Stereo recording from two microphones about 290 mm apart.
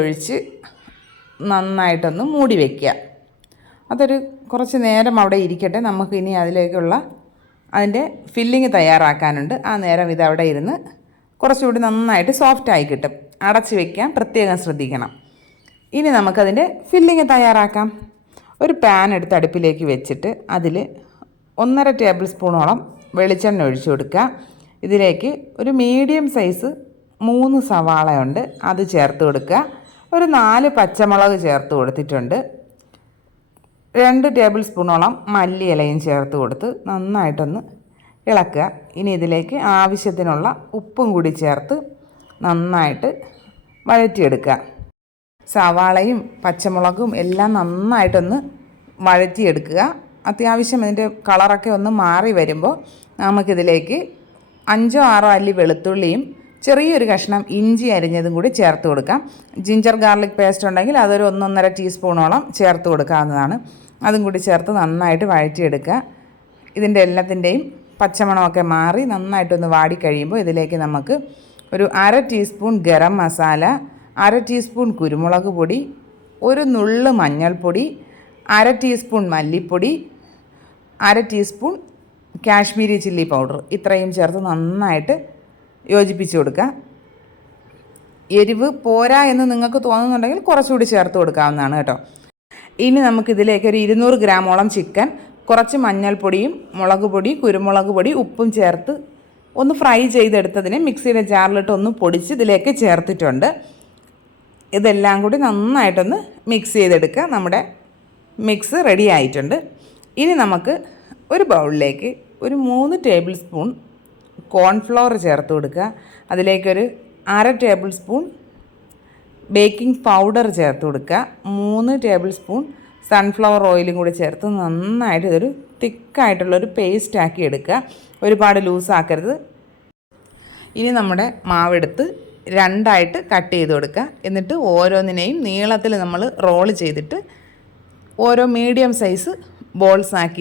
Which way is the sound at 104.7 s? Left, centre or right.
Centre.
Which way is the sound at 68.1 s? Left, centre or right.
Left.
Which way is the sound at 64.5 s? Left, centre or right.
Left.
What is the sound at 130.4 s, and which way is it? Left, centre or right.
A woman's voice, centre.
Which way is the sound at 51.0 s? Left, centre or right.
Left.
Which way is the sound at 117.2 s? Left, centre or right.
Centre.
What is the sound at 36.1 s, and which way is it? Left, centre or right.
A woman's voice, left.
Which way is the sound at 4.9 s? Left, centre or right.
Left.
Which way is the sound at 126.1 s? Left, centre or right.
Left.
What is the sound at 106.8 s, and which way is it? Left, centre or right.
Speech, left.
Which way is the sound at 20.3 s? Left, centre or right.
Left.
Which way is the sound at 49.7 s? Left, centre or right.
Left.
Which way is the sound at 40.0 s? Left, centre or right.
Left.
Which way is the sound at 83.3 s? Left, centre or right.
Left.